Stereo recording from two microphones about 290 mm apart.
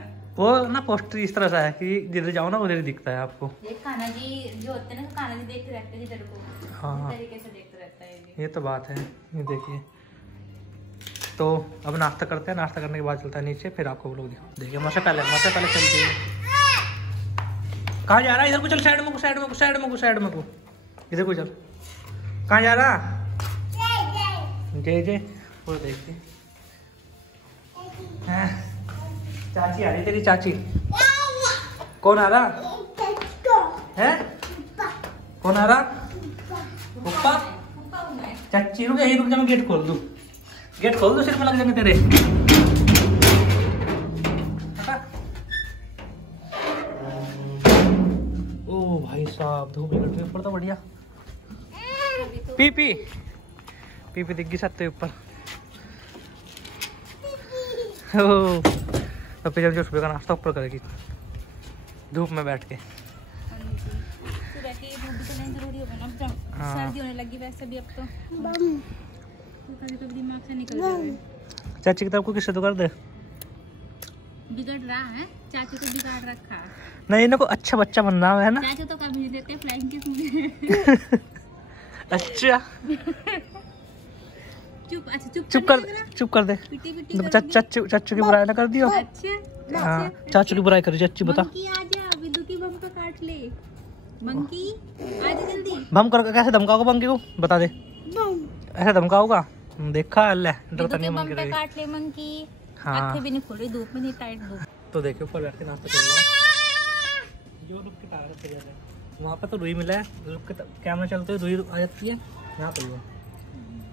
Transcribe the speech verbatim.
वो ना पोस्टर इस तरह सा है कि जिधर जाओ ना उधर दिखता है आपको। ये कान्हा जी जो होते हैं ना, कान्हा जी देखते रहते हैं जिधर को, हाँ तरीके से देखते रहता है ये। ये तो बात है। ये देखिए, तो अब नाश्ता करते हैं, नाश्ता करने के बाद चलता है नीचे, फिर आपको वो लोग दिखाओ। देखिए मुझसे पहले मुझसे पहले चलती है। कहाँ जा रहा है? इधर को चल, साइड में को साइड में को साइड में को साइड में को इधर को चल। कहाँ जा रहा? जय जय। वो देखते चाची आ रही, तेरी चाची। कौन आ रहा है? कौन आ रहा? पप्पा। चाची रुक यही रुक जा, मैं गेट खोल दूं। गेट खोल दो, सिर में लग जाएंगे तेरे। ओ भाई साहब, धूप निकल रही है ऊपर तो बढ़िया। पी पी पी पी दिख गई सकते ऊपर। ओ तो फिर जब जो सुबह का नाश्ता ऊपर करेगी धूप में बैठ के। हाँ। सर्दी होने लगी वैसे भी अब तो, कभी कभी दिमाग से निकल जाता है। चाची की तरफ को किससे तो कर दे। बिगड़ रहा है चाची को, बिगाड़ रखा है। नहीं, इनको अच्छा बच्चा बन रहा है ना। चाची तो कभी देते फ्लाइंग किस मुझे। अच्छा चुप, अच्छा चुप चुप कर चुप कर दे। चाचू चाचू की बुराई ना कर दियो। अच्छा हाँ, चाचू की बुराई करी। चाची बता, आजा बिंदु की बम का काट ले। बंकी आजा जल्दी। बम कर कैसे धमकाओगे बंकी को? बता दे। ऐसा धमकाओगा? देखा अल्लाह डरता नहीं। बम पे काट ले मंकी। हाँ, आंखें भी नहीं खोली, धूप में नहीं, टाइट धूप। तो देखिए ऊपर बैठ के नाश्ता कर रहा है। जो रुक के तारा चले जाते हैं वहाँ पे तो रुई मिला है, रुक के कैमरा चलते हुए रुई आ जाती है यहाँ पे।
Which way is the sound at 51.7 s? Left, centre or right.
Left.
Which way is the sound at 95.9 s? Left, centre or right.
Centre.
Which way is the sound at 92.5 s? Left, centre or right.
Right.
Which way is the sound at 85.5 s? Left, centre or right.
Centre.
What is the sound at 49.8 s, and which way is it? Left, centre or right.
A man's voice, centre.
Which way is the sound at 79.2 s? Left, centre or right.
Right.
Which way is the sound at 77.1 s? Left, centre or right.
Centre.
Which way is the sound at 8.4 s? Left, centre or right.
Centre.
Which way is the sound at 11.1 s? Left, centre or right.
Centre.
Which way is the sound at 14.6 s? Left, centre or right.
Left.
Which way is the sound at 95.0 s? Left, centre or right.
Left.